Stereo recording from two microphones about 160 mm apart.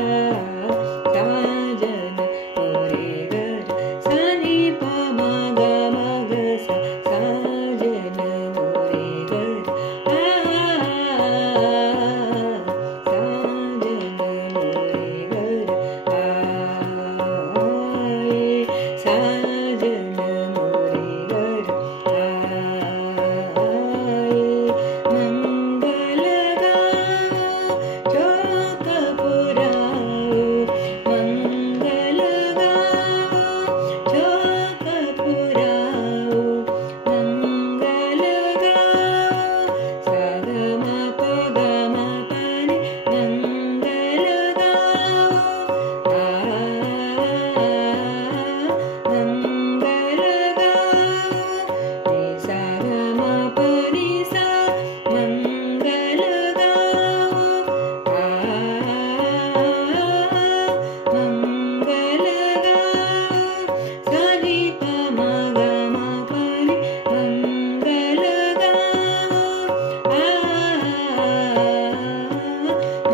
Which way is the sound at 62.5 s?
35° right (ahead or behind).